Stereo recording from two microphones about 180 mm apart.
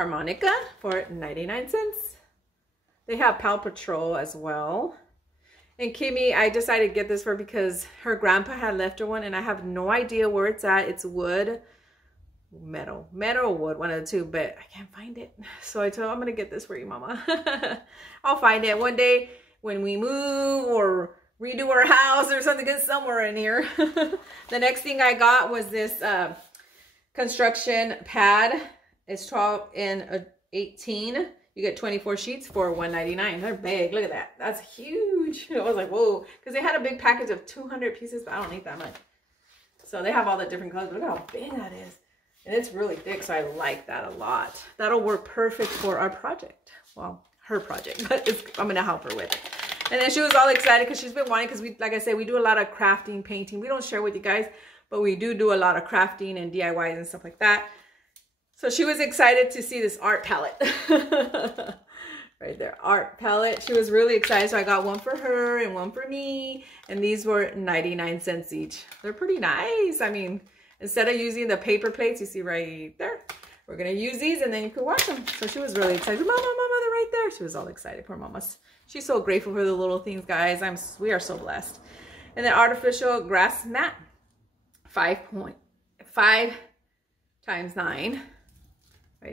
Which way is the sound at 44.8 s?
5° right (ahead or behind).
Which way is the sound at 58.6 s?
Centre (ahead or behind).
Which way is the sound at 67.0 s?
5° right (ahead or behind).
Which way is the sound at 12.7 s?
Centre (ahead or behind).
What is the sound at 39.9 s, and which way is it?
A woman's voice, 5° left (ahead or behind).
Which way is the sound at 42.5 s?
10° left (ahead or behind).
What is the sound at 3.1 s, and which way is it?
Speech, 5° left (ahead or behind).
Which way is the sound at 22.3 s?
10° right (ahead or behind).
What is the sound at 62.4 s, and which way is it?
Speech, 20° left (ahead or behind).